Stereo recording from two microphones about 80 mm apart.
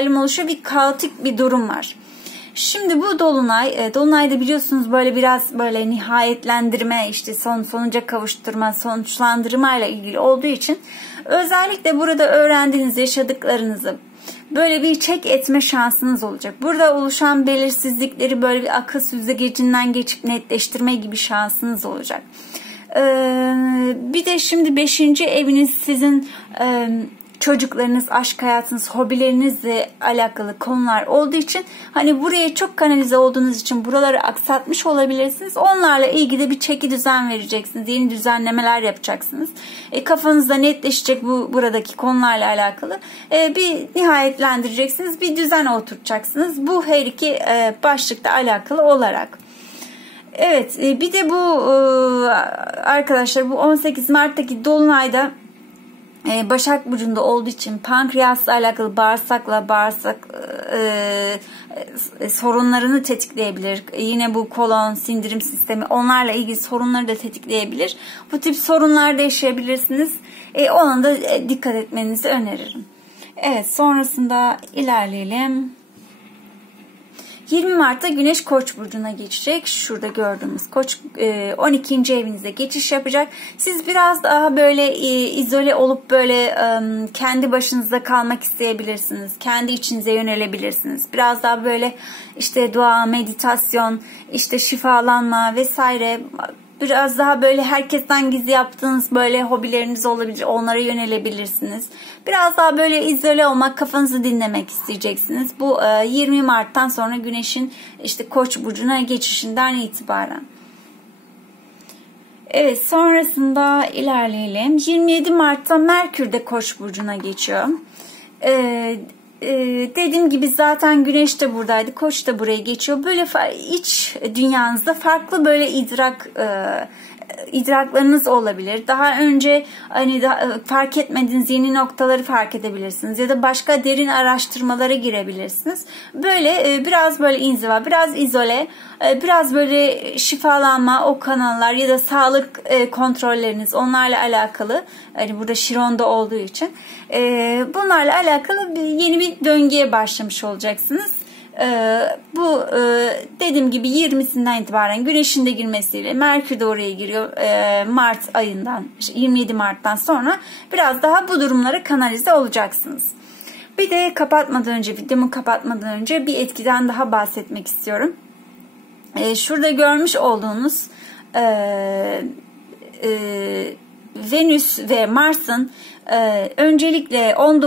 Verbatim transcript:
oluşuyor. Bir kaotik bir durum var. Şimdi bu dolunay, dolunayda biliyorsunuz böyle biraz böyle nihayetlendirme, işte son sonuca kavuşturma, sonuçlandırma ile ilgili olduğu için özellikle burada öğrendiğiniz, yaşadıklarınızı böyle bir çek etme şansınız olacak. Burada oluşan belirsizlikleri böyle bir akıl süzgecinden geçip netleştirme gibi şansınız olacak. Ee, bir de şimdi beşinci eviniz sizin e, çocuklarınız, aşk hayatınız, hobilerinizle alakalı konular olduğu için hani buraya çok kanalize olduğunuz için buraları aksatmış olabilirsiniz. Onlarla ilgili bir çeki düzen vereceksiniz. Yeni düzenlemeler yapacaksınız. E, kafanızda netleşecek bu buradaki konularla alakalı. E, bir nihayetlendireceksiniz. Bir düzen oturtacaksınız. Bu her iki e, başlıkla alakalı olarak. Evet, e, bir de bu e, arkadaşlar bu on sekiz Mart'taki dolunayda Başak Burcu'nda olduğu için pankreasla alakalı bağırsakla bağırsak e, sorunlarını tetikleyebilir. Yine bu kolon, sindirim sistemi, onlarla ilgili sorunları da tetikleyebilir. Bu tip sorunlarda yaşayabilirsiniz. E, ona da dikkat etmenizi öneririm. Evet, sonrasında ilerleyelim. yirmi Mart'ta Güneş Koç burcuna geçecek. Şurada gördüğümüz Koç on ikinci evinize geçiş yapacak. Siz biraz daha böyle izole olup böyle kendi başınıza kalmak isteyebilirsiniz. Kendi içinize yönelebilirsiniz. Biraz daha böyle işte dua, meditasyon, işte şifalanma vesaire. Biraz daha böyle herkesten gizli yaptığınız böyle hobileriniz olabilir. Onlara yönelebilirsiniz. Biraz daha böyle izole olmak, kafanızı dinlemek isteyeceksiniz. Bu yirmi Mart'tan sonra Güneş'in işte Koç burcuna geçişinden itibaren. Evet, sonrasında ilerleyelim. yirmi yedi Mart'ta Merkür de Koç burcuna geçiyor. Ee, Ee, dediğim gibi zaten Güneş de buradaydı, Koç da buraya geçiyor. Böyle iç dünyanızda farklı böyle idrak e, idraklarınız olabilir. Daha önce hani da, fark etmediğiniz yeni noktaları fark edebilirsiniz ya da başka derin araştırmalara girebilirsiniz. Böyle e, biraz böyle inziva, biraz izole, e, biraz böyle şifalanma, o kanallar ya da sağlık e, kontrolleriniz, onlarla alakalı. Hani burada Şiron'da olduğu için e, bunlarla alakalı bir, yeni bir döngüye başlamış olacaksınız. Ee, bu e, dediğim gibi yirmisinden itibaren Güneş'in de girmesiyle Merkür de oraya giriyor. Ee, Mart ayından, yirmi yedi Mart'tan sonra biraz daha bu durumlara kanalize olacaksınız. Bir de kapatmadan önce, videomu kapatmadan önce bir etkiden daha bahsetmek istiyorum. Ee, şurada görmüş olduğunuz e, e, Venüs ve Mars'ın e, öncelikle on dokuz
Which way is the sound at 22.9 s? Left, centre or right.
Right.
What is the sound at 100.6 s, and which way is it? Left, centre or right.
Speech, right.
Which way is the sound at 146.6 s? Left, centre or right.
Right.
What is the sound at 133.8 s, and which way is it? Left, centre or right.
Speech, right.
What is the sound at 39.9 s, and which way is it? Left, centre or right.
A woman's voice, right.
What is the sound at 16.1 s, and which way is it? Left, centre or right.
A woman's voice, right.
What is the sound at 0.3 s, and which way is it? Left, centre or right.
A woman's voice, right.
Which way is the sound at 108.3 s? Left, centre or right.
Right.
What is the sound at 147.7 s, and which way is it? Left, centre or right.
A woman's voice, right.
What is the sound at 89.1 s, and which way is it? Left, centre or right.
A woman's voice, right.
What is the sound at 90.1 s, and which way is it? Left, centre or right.
A woman's voice, right.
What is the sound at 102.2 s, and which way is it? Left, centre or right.
A woman's voice, right.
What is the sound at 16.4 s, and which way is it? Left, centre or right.
A woman's voice, right.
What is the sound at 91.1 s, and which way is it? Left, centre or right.
A woman's voice, right.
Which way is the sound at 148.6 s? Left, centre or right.
Right.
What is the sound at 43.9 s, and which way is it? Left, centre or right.
Speech, right.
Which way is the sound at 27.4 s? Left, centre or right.
Right.